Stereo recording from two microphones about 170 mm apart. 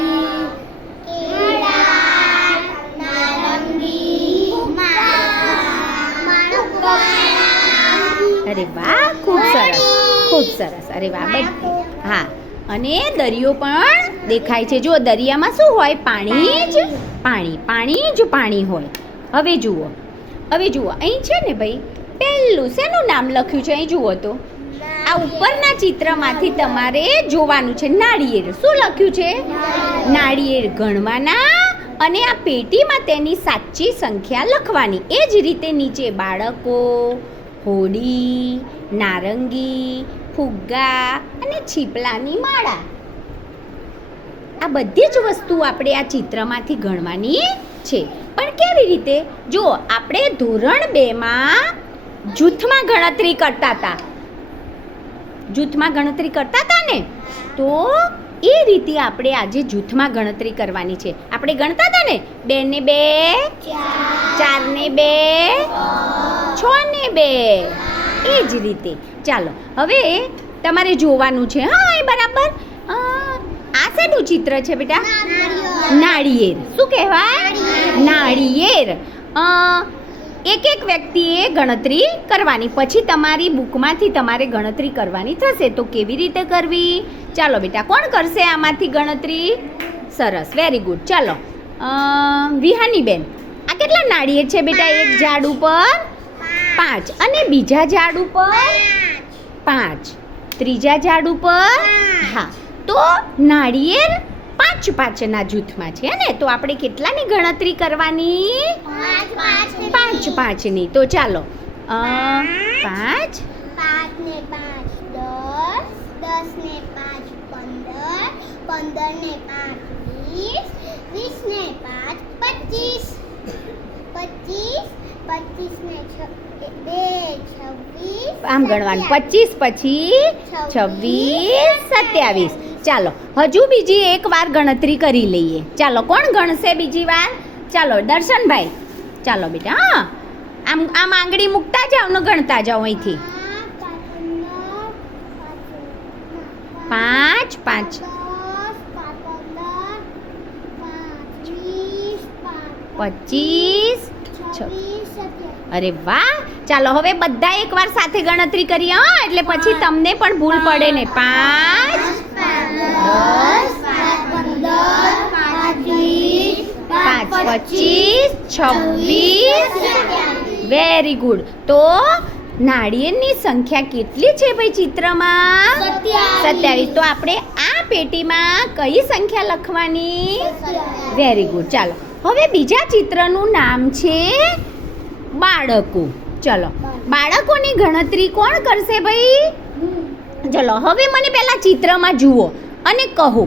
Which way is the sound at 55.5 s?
5° left (ahead or behind).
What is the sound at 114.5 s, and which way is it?
Child singing, 30° left (ahead or behind).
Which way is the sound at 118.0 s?
20° left (ahead or behind).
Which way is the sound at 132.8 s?
5° left (ahead or behind).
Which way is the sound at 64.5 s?
Centre (ahead or behind).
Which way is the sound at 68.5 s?
10° left (ahead or behind).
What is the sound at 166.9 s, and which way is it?
A child's voice, 5° right (ahead or behind).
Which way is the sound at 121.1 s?
30° left (ahead or behind).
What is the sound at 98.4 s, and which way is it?
A child's voice, 25° right (ahead or behind).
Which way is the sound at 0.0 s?
15° right (ahead or behind).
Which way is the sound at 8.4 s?
10° left (ahead or behind).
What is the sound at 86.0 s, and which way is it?
A child's voice, 5° right (ahead or behind).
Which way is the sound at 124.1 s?
15° left (ahead or behind).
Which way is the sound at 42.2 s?
15° left (ahead or behind).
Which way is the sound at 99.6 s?
5° right (ahead or behind).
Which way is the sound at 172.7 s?
Centre (ahead or behind).